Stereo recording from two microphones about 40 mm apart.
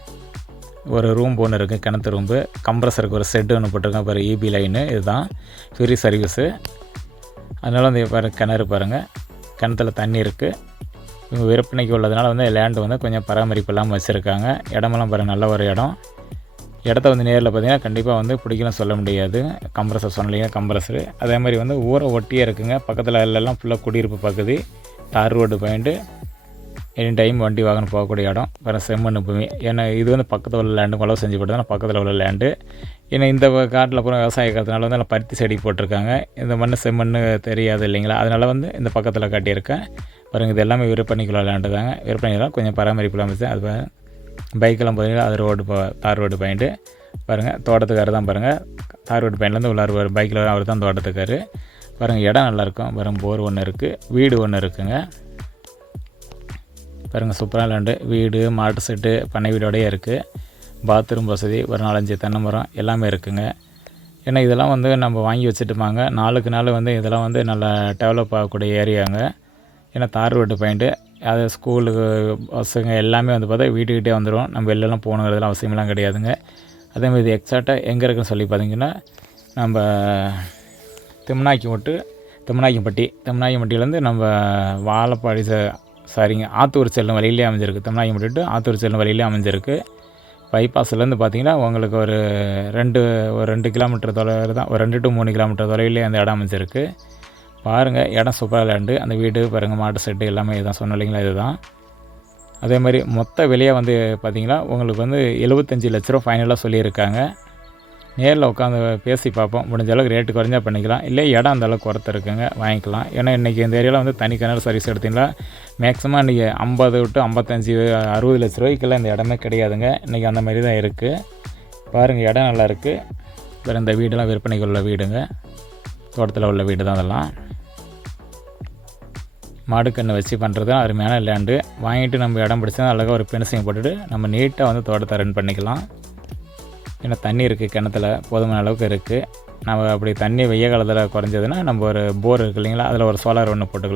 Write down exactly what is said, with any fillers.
ஒரு ரூம் ஒன்று இருக்குது, கிணத்து ரூம்பு. கம்ப்ரஸருக்கு ஒரு செட்டு ஒன்று போட்டிருக்கேன் பாரு, இபி லைனு. இதுதான் ஃப்ரீ சர்வீஸு. அதனால் வந்து பாரு கிணறு பாருங்கள், கிணத்துல தண்ணி இருக்குது. இவங்க விற்பனைக்கு உள்ளதுனால வந்து லேண்டு வந்து கொஞ்சம் பராமரிப்பு இல்லாமல் வச்சுருக்காங்க. இடமெல்லாம் பாருங்கள், நல்ல ஒரு இடம். இடத்த வந்து நேரில் பார்த்திங்கன்னா கண்டிப்பாக வந்து பிடிக்கலாம் சொல்ல முடியாது. Compressor சொன்னலைங்க, compressor. அதே மாதிரி வந்து ஊரை ஒட்டியே இருக்குங்க. பக்கத்தில் எல்லாம் ஃபுல்லாக குடியிருப்பு பகுதி, தார் ரோடு பாயிண்ட்டு, எனி டைம் வண்டி வாகனம் போகக்கூடிய இடம். வேறு செம்மண் பூமி. ஏன்னா இது வந்து பக்கத்தில் உள்ள லேண்டு உழவு செஞ்சு போட்டு தான் பக்கத்தில் உள்ள லேண்டு. ஏன்னா இந்த காட்டில் அப்புறம் விவசாயம் இருக்கிறதுனால வந்து நல்லா பருத்தி செடி போட்டிருக்காங்க. இந்த மண் செம்மண் தெரியாது இல்லைங்களா, அதனால் வந்து இந்த பக்கத்தில் காட்டியிருக்கேன் பாருங்கள். இது எல்லாமே விற்பனைக்குள்ள லேண்டு தாங்க. விற்பனைலாம் கொஞ்சம் பராமரிப்பு இல்லாமல் அது பைக்கெல்லாம் பார்த்தீங்கன்னா அது ரோடு தார் ரோடு பாயிண்ட்டு பாருங்கள். தோட்டத்துக்காரு தான் பாருங்கள், தார் ரோடு பாயிண்ட்லேருந்து உள்ளார் பைக்கில் அவர் தான் தோட்டத்துக்காரு பாருங்கள். இடம் நல்லாயிருக்கும் பாருங்கள். போர் ஒன்று இருக்குது, வீடு ஒன்று இருக்குங்க பாருங்கள். சூப்பராக லேண்டு. வீடு, மாட்டு செட்டு, பண்ணை வீடோடையே இருக்குது. பாத்ரூம் வசதி, ஒரு நாலஞ்சு தென்னை மரம் எல்லாமே இருக்குங்க. ஏன்னா இதெல்லாம் வந்து நம்ம வாங்கி வச்சுட்டுமாங்க, நாளுக்கு நாள் வந்து இதெல்லாம் வந்து நல்லா டெவலப் ஆகக்கூடிய ஏரியாங்க. ஏன்னா தார் ரோடு பாயிண்ட்டு, அது ஸ்கூலுக்கு பசங்க எல்லாமே வந்து பார்த்தா வீட்டுக்கிட்டே வந்துடும். நம்ம வெளிலலாம் போகணுங்கிறதுலாம் அவசியமெல்லாம் கிடையாதுங்க. அதேமாதிரி இது எக்ஸாக்டாக எங்கே இருக்குன்னு சொல்லி பார்த்திங்கன்னா, நம்ம திம்னாக்கி விட்டு திம்னாக்கிப்பட்டி திம்னாக்கிப்பட்டியிலேருந்து நம்ம வாழப்பாடி ச சாரிங்க ஆத்தூர் செல்லும் வழியிலே அமைஞ்சிருக்கு. திம்னாக்கிப்பட்டி டு ஆத்தூர் செல்லும் வழியிலே அமைஞ்சிருக்கு. பைபாஸ்லேருந்து பார்த்திங்கன்னா உங்களுக்கு ஒரு ரெண்டு ஒரு ரெண்டு கிலோமீட்டர் தொலைவில் தான், ஒரு ரெண்டு டு மூணு கிலோமீட்டர் தொலைவிலே அந்த இடம் அமைஞ்சிருக்கு பாருங்கள். இடம் சூப்பராக லேண்டு. அந்த வீடு பாருங்கள், மாட்டு செட்டு எல்லாமே இதுதான் சொன்ன இல்லைங்களா, இதுதான். அதே மாதிரி மொத்த விலையை வந்து பார்த்திங்கன்னா உங்களுக்கு வந்து எழுபத்தஞ்சி லட்ச ரூபா ஃபைனலாக சொல்லியிருக்காங்க. நேரில் உட்காந்து பேசி பார்ப்போம். முடிஞ்ச அளவுக்கு ரேட்டு குறைஞ்சா பண்ணிக்கலாம், இல்லை இடம் அந்தளவுக்கு குறைத்த இருக்குங்க, வாங்கிக்கலாம். ஏன்னா இன்றைக்கி இந்த ஏரியாவில் வந்து தனி கிணறு சர்வீஸ் எடுத்திங்கன்னா மேக்ஸிமம் இன்றைக்கி ஐம்பது டு ஐம்பத்தஞ்சு அறுபது லட்ச ரூபாய்க்கெல்லாம் இந்த இடமே கிடையாதுங்க. இன்றைக்கி அந்த மாதிரி தான் இருக்குது பாருங்கள். இடம் நல்லாயிருக்கு. வேறு இந்த வீடெல்லாம் விற்பனைக்கு உள்ள வீடுங்க, தோட்டத்தில் உள்ள வீடு தான் அதெல்லாம். மாடுக்கண்ணை வச்சு பண்ணுறது அருமையான லேண்டு. வாங்கிட்டு நம்ம இடம் பிடிச்சா அழகாக ஒரு பென்சிங் போட்டுட்டு நம்ம நீட்டாக வந்து தோட்டத்தை ரன் பண்ணிக்கலாம். ஏன்னா தண்ணி இருக்குது, கிணத்துல போதுமான அளவுக்கு இருக்குது. நம்ம அப்படி தண்ணி வெய்ய காலத்தில் குறைஞ்சதுன்னா நம்ம ஒரு போர் இருக்குது இல்லைங்களா, அதில் ஒரு சோலார் ஒன்று போட்டுக்கலாம்.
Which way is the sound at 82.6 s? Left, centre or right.
Right.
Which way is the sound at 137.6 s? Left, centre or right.
Right.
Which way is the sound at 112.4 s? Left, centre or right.
Right.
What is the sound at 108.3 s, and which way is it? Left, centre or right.
Speech, right.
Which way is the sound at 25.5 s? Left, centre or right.
Centre.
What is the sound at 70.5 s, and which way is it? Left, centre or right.
Speech, centre.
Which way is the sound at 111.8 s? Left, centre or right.
Centre.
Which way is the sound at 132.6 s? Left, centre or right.
Right.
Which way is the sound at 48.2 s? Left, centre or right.
Centre.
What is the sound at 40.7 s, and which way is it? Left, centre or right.
Speech, centre.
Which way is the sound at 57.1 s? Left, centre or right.
Centre.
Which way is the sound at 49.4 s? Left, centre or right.
Centre.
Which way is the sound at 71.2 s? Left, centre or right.
Right.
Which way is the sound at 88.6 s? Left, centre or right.
Right.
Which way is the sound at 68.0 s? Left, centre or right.
Centre.